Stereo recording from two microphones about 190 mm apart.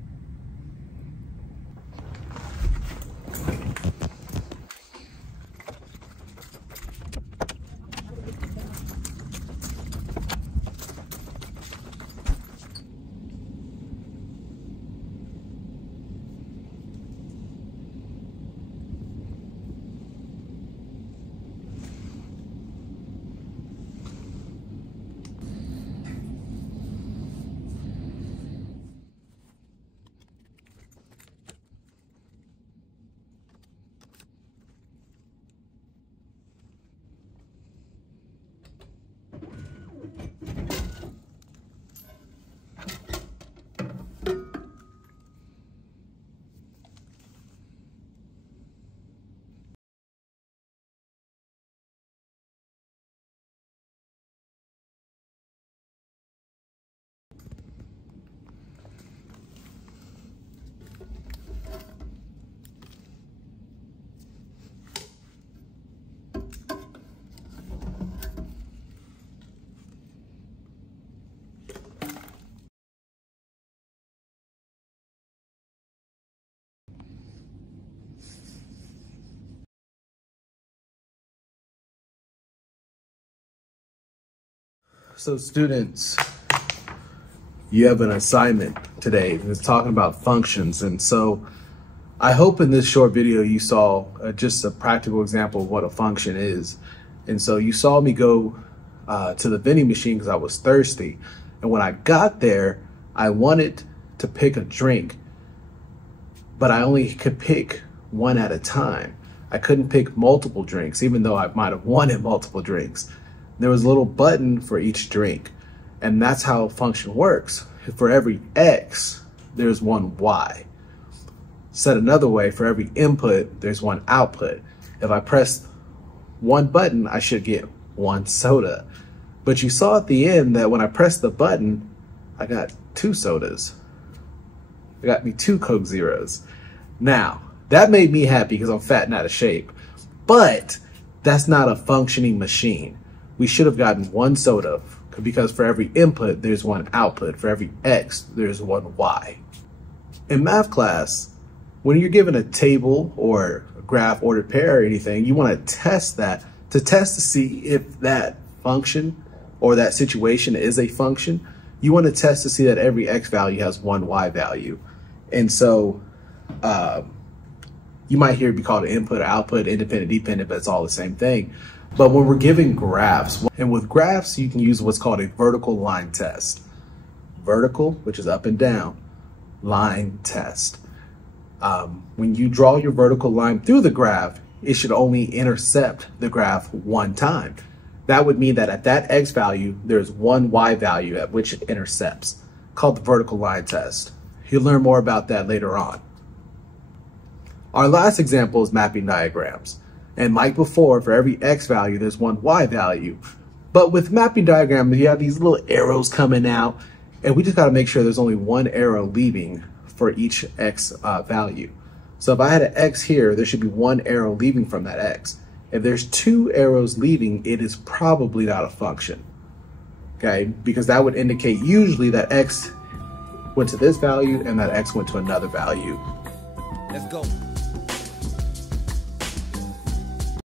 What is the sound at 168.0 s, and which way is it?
Speech, 15° left (ahead or behind).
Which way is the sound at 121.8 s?
15° left (ahead or behind).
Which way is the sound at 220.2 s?
15° left (ahead or behind).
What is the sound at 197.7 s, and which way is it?
Speech, 15° left (ahead or behind).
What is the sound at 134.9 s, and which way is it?
Speech, 15° left (ahead or behind).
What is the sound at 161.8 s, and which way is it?
Speech, 15° left (ahead or behind).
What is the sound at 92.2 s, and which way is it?
Speech, 15° left (ahead or behind).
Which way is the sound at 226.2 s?
10° left (ahead or behind).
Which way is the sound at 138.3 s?
15° left (ahead or behind).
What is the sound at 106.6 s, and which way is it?
Speech, 15° left (ahead or behind).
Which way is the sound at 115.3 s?
20° left (ahead or behind).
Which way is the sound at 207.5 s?
15° left (ahead or behind).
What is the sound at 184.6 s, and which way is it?
Speech, 15° left (ahead or behind).